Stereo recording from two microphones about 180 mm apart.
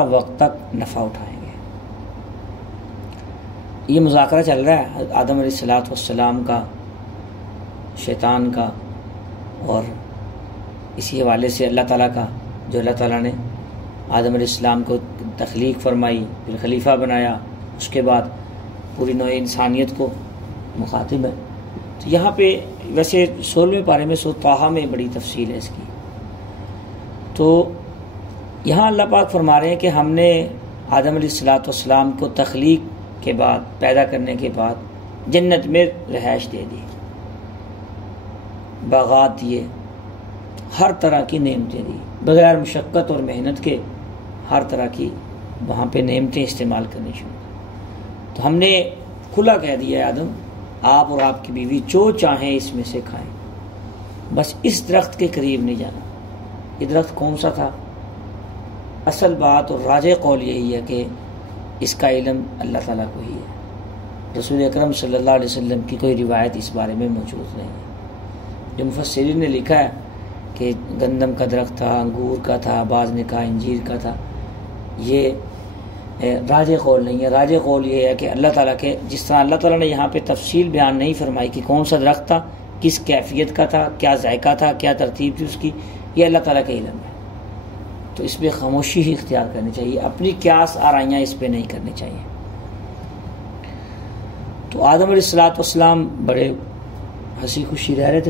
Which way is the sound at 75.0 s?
65° left (ahead or behind).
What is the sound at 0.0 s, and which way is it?
A man's voice, 55° left (ahead or behind).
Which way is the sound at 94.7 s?
60° left (ahead or behind).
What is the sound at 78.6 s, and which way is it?
Speech, 60° left (ahead or behind).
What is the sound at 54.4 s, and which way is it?
A man's voice, 60° left (ahead or behind).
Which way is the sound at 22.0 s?
55° left (ahead or behind).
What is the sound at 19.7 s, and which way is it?
Speech, 55° left (ahead or behind).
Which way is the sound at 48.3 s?
55° left (ahead or behind).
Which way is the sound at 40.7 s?
60° left (ahead or behind).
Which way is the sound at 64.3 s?
65° left (ahead or behind).